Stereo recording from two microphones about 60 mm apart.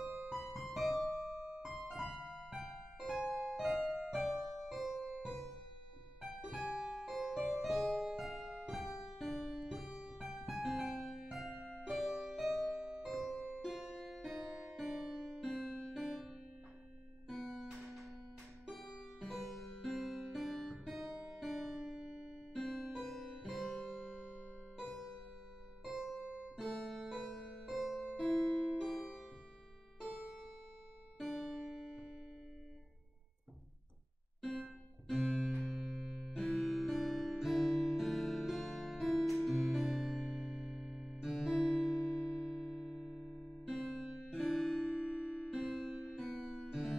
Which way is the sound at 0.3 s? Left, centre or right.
Centre.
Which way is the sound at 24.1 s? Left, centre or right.
Centre.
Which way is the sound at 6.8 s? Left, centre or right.
Centre.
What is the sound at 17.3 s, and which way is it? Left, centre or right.
Music, centre.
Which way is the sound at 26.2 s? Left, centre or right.
Centre.